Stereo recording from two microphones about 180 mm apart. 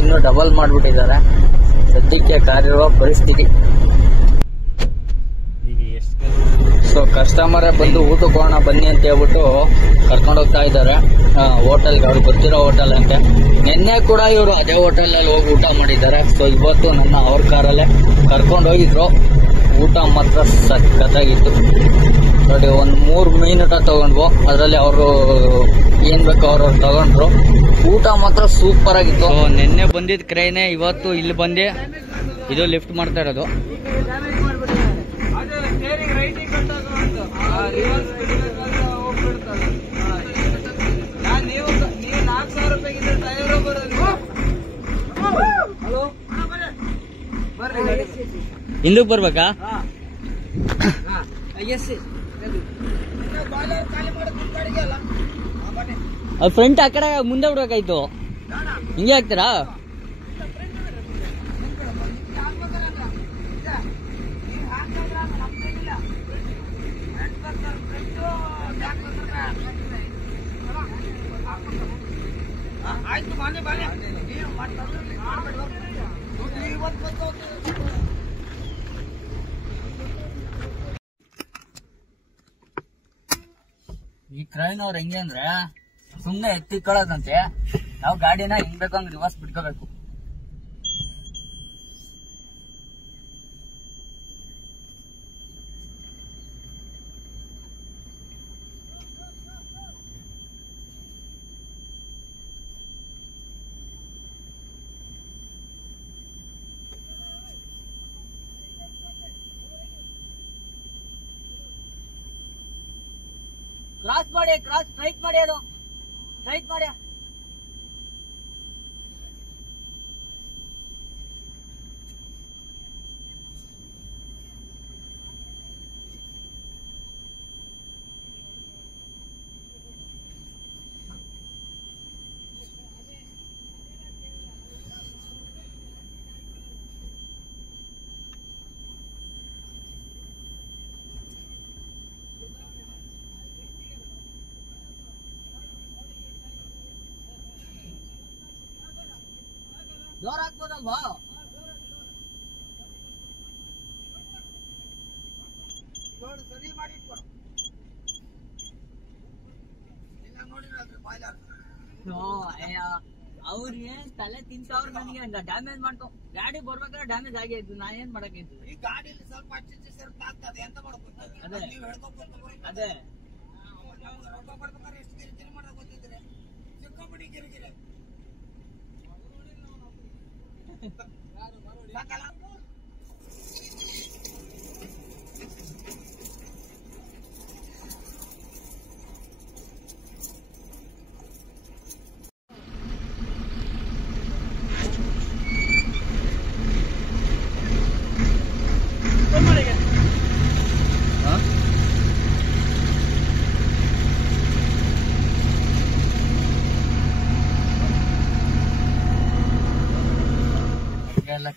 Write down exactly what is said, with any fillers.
ಇನ್ನು ಡಬಲ್ ಮಾಡ್ಬಿಟ್ಟಿದ್ದಾರೆ ಸದ್ಯಕ್ಕೆ ಕಾರಿರುವ ಪರಿಸ್ಥಿತಿ. ಸೊ ಕಸ್ಟಮರೇ ಬಂದು ಊಟಕ್ಕೆ ಹೋಗೋಣ ಬನ್ನಿ ಅಂತ ಹೇಳ್ಬಿಟ್ಟು ಕರ್ಕೊಂಡು ಹೋಗ್ತಾ ಇದ್ದಾರೆ ಹೋಟೆಲ್ಗೆ. ಅವ್ರಿಗೆ ಗೊತ್ತಿರೋ ಹೋಟೆಲ್ ಅಂತೆ. ನಿನ್ನೆ ಕೂಡ ಇವರು ಅದೇ ಹೋಟೆಲಲ್ಲಿ ಹೋಗಿ ಊಟ ಮಾಡಿದ್ದಾರೆ. ಸೊ ಇವತ್ತು ನನ್ನ ಅವ್ರ ಕಾರಲ್ಲೇ ಕರ್ಕೊಂಡು ಹೋಗಿದ್ರು. ಊಟ ಮಾತ್ರ ಸಖತ್ತಾಗಿತ್ತು ನೋಡಿ. ಒಂದು ಮೂರು ಮೀನು ಊಟ ತಗೊಂಡ್ವು. ಅದರಲ್ಲಿ ಅವರು ಏನ್ ಬೇಕೋ ಅವ್ರವ್ರು ತಗೊಂಡ್ರು. ಊಟ ಮಾತ್ರ ಸೂಪರ್ ಆಗಿತ್ತು. ನಿನ್ನೆ ಬಂದಿದ್ ಕ್ರೇನೆ ಇವತ್ತು ಇಲ್ಲಿ ಬಂದು ಇದು ಲಿಫ್ಟ್ ಮಾಡ್ತಾ ಇರೋದು. ಹಿಂದಕ್ಕೆ ಬರ್ಬೇಕಾ? ಅದು ಫ್ರಂಟ್ ಆ ಕಡೆ ಮುಂದೆ ಬಿಡ್ಬೇಕಾಯ್ತು. ಹಿಂಗೆ ಹಾಕ್ತೀರಾ? ಈ ಕ್ರೈನ್ ಅವ್ರ ಹೆಂಗೆ ಅಂದ್ರೆ ಸುಮ್ನೆ ಎತ್ತಿಕೊಳ್ಳೋದಂತೆ. ನಾವು ಗಾಡಿನ ಹೆಂಗ್ ಬೇಕೋ ಹಂಗ್ ರಿವರ್ಸ್ ಬಿಟ್ಕೋಬೇಕು. ಕ್ರಾಸ್ ಮಾಡಿ, ಕ್ರಾಸ್ ಸ್ಟ್ರೈಟ್ ಮಾಡಿ, ಅದು ಸ್ಟ್ರೈಟ್ ಮಾಡಿ. ಡೋರ್ ಹಾಕ್ಬೋದಲ್ವಾ? ಸರಿ ಮಾಡಿ ಇಟ್ಕೊಡು. ಅವ್ರ ಏನ್ ತಲೆ ತಿಂತವ್ರ ನನಗೆ ಹಂಗ ಡ್ಯಾಮೇಜ್ ಮಾಡ್ಕೊ. ಗಾಡಿ ಬರ್ಬೇಕಾದ್ರೆ ಡ್ಯಾಮೇಜ್ ಆಗಿದ್ದು ನಾ ಏನ್ ಮಾಡಕ್ಕಿದ್ದು? ಈ ಗಾಡಿಯಲ್ಲಿ ಸ್ವಲ್ಪ ಆಗ್ತದೆ ಎಂತ ಮಾಡ್ಬೇಕು? ಅದೇ ಅದೇ ರೊಕ್ಕ ಬರ್ಬೇಕಾದ್ರೆ ಎಷ್ಟು ಕಿರಿಕಿರಿ ಮಾಡೋದು ಗೊತ್ತಿದ್ರೆ ಸಿಕ್ಕಾಪಟ್ಟಿ ಕಿರಿಕಿರಿ.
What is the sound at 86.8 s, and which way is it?
Speech, 15° right (ahead or behind).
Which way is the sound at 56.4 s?
35° right (ahead or behind).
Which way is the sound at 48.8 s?
40° right (ahead or behind).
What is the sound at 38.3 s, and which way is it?
Music, 55° left (ahead or behind).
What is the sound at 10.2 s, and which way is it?
Speech, 25° left (ahead or behind).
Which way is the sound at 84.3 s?
10° right (ahead or behind).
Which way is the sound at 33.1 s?
15° right (ahead or behind).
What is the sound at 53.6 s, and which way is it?
Speech, 90° right.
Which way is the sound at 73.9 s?
65° left (ahead or behind).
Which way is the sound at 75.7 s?
65° left (ahead or behind).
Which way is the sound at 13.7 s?
25° left (ahead or behind).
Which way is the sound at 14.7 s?
60° left (ahead or behind).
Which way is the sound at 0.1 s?
15° left (ahead or behind).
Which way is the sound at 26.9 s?
Centre (ahead or behind).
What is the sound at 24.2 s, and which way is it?
Speech, centre (ahead or behind).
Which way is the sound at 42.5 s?
50° left (ahead or behind).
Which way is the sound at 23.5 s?
25° left (ahead or behind).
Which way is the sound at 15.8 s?
45° left (ahead or behind).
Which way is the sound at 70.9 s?
65° left (ahead or behind).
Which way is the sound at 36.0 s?
55° left (ahead or behind).